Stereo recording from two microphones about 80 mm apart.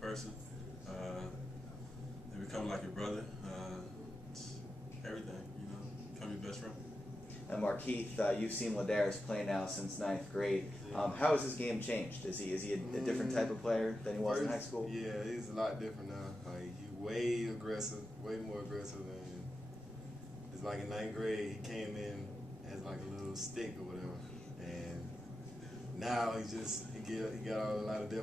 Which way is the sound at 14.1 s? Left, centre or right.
Centre.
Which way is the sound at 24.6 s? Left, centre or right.
Centre.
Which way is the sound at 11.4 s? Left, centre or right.
Centre.